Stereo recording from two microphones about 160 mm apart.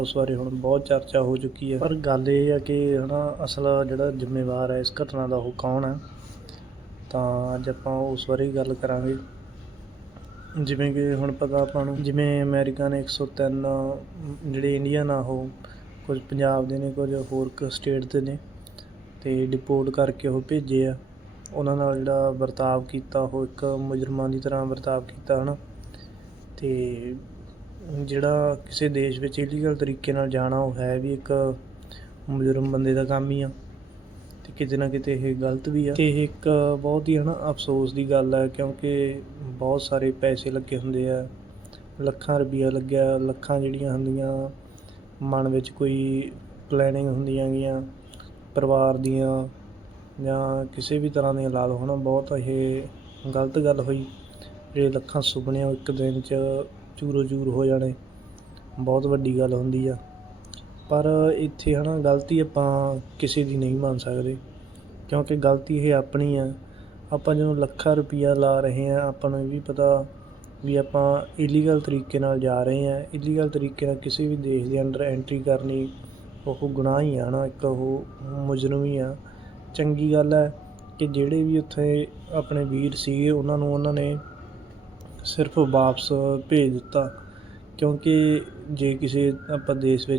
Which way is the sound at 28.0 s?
35° right (ahead or behind).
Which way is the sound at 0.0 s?
35° right (ahead or behind).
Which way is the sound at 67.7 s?
35° right (ahead or behind).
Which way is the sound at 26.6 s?
35° right (ahead or behind).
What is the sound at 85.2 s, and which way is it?
Speech, 35° right (ahead or behind).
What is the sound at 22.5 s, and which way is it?
Speech, 30° right (ahead or behind).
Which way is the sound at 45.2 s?
30° right (ahead or behind).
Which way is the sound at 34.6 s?
35° right (ahead or behind).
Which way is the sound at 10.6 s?
35° right (ahead or behind).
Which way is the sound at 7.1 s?
30° right (ahead or behind).